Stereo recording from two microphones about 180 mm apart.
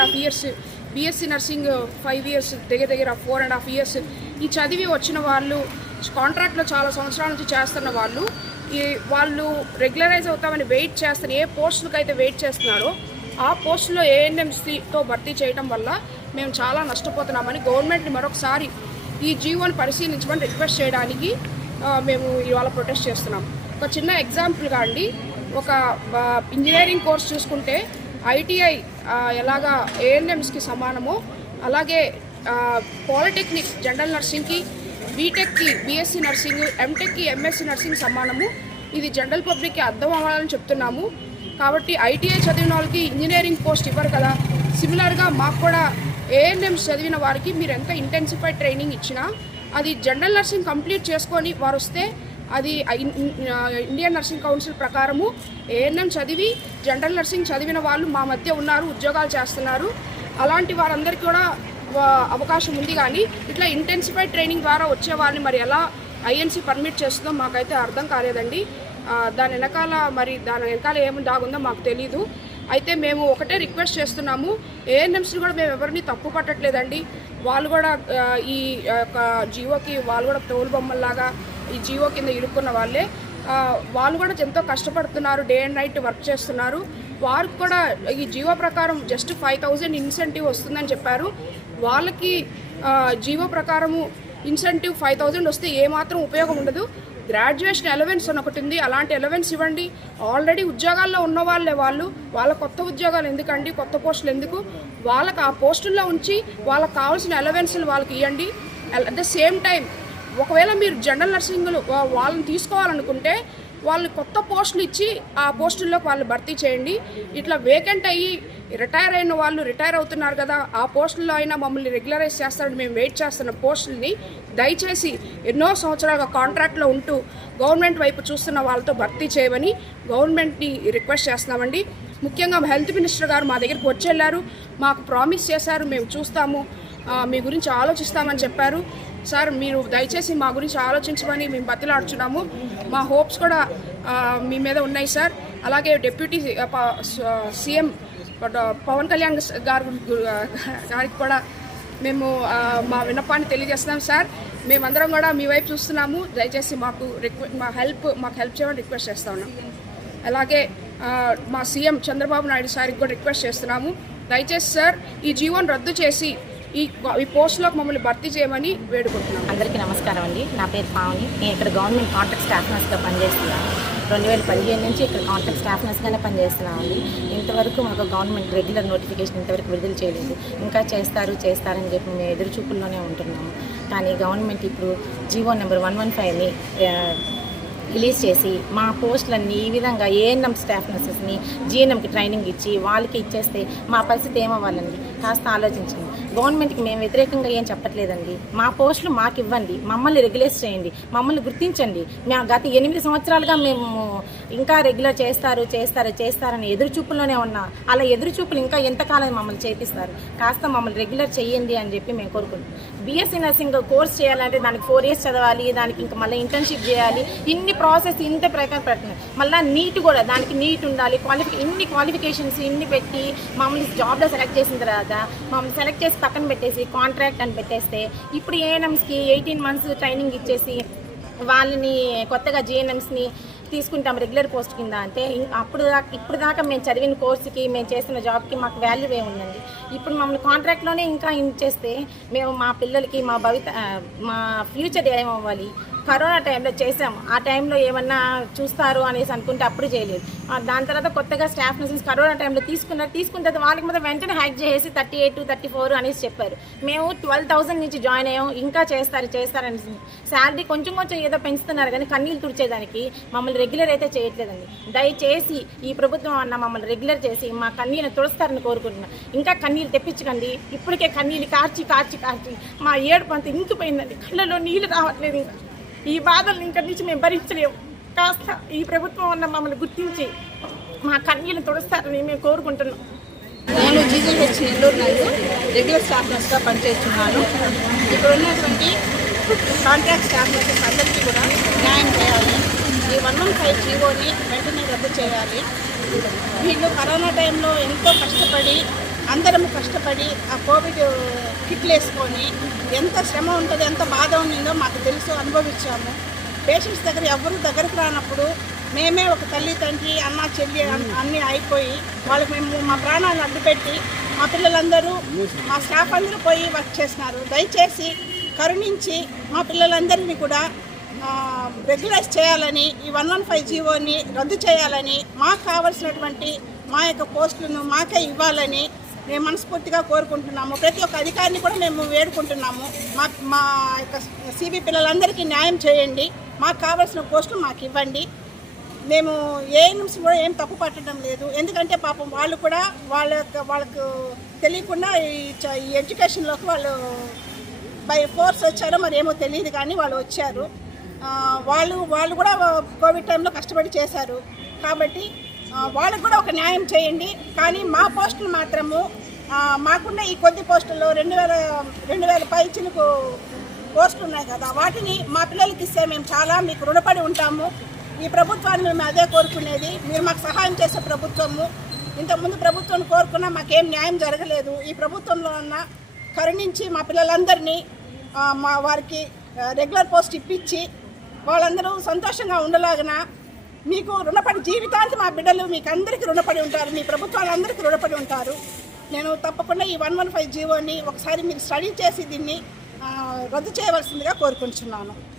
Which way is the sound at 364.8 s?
10° left (ahead or behind).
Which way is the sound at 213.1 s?
5° left (ahead or behind).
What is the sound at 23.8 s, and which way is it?
A woman's voice, 5° left (ahead or behind).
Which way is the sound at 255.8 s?
Centre (ahead or behind).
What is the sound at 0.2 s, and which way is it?
A woman's voice, 5° left (ahead or behind).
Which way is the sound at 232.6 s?
Centre (ahead or behind).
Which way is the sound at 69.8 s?
5° left (ahead or behind).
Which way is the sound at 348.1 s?
5° left (ahead or behind).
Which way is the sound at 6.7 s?
5° left (ahead or behind).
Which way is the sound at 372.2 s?
5° left (ahead or behind).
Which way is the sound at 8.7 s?
5° left (ahead or behind).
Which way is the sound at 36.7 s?
5° left (ahead or behind).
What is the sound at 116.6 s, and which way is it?
A woman's voice, centre (ahead or behind).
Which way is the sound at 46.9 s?
Centre (ahead or behind).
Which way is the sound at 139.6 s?
Centre (ahead or behind).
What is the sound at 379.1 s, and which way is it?
A woman's voice, 5° left (ahead or behind).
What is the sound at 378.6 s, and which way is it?
Child singing, 25° left (ahead or behind).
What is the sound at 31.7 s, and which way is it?
A woman's voice, centre (ahead or behind).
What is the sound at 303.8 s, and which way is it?
A woman's voice, 5° left (ahead or behind).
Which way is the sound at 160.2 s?
5° left (ahead or behind).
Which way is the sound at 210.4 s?
10° left (ahead or behind).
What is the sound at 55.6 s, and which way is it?
Speech, centre (ahead or behind).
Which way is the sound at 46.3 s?
Centre (ahead or behind).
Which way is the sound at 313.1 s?
Centre (ahead or behind).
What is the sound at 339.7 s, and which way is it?
A woman's voice, centre (ahead or behind).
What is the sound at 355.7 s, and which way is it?
A woman's voice, 5° left (ahead or behind).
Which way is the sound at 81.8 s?
5° left (ahead or behind).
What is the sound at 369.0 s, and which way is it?
A woman's voice, 5° left (ahead or behind).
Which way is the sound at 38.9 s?
5° left (ahead or behind).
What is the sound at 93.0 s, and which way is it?
A woman's voice, centre (ahead or behind).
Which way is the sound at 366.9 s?
10° left (ahead or behind).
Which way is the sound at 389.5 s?
5° left (ahead or behind).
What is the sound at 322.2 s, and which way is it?
A woman's voice, centre (ahead or behind).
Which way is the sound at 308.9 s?
5° left (ahead or behind).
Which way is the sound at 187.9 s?
5° left (ahead or behind).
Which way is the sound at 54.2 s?
30° left (ahead or behind).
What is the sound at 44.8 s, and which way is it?
A woman's voice, centre (ahead or behind).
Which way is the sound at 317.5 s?
Centre (ahead or behind).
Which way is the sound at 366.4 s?
35° left (ahead or behind).